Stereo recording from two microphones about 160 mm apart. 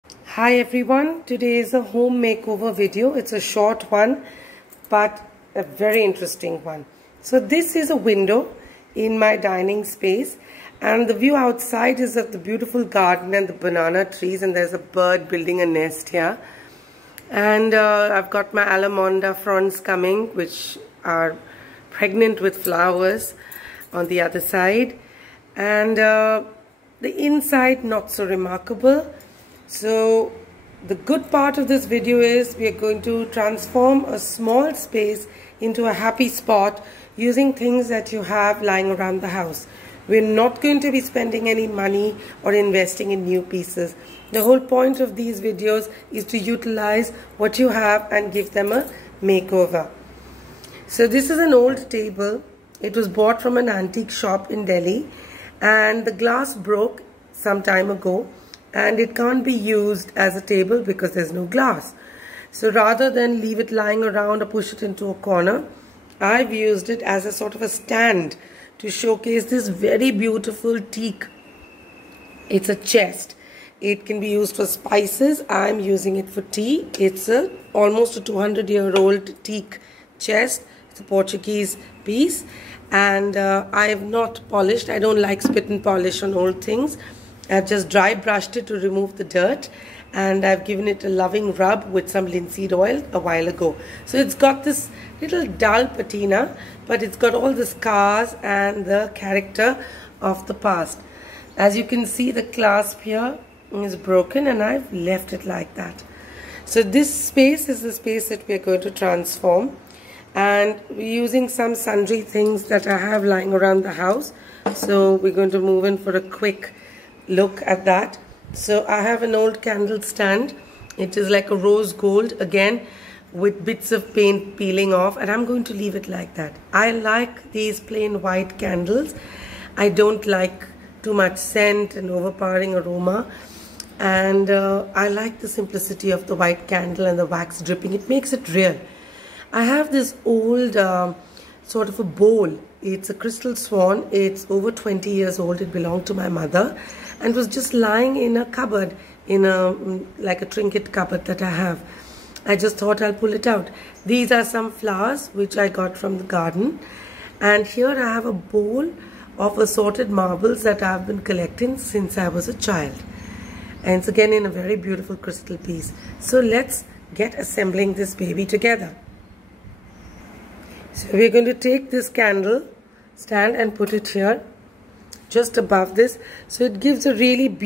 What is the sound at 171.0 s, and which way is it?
Speech, 15° right (ahead or behind).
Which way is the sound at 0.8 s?
10° right (ahead or behind).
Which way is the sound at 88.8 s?
5° right (ahead or behind).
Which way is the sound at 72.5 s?
30° right (ahead or behind).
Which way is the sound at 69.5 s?
Centre (ahead or behind).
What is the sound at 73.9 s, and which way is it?
A woman's voice, 5° right (ahead or behind).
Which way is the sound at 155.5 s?
10° right (ahead or behind).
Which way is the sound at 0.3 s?
Centre (ahead or behind).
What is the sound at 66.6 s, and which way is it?
A woman's voice, 5° right (ahead or behind).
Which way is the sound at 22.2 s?
10° right (ahead or behind).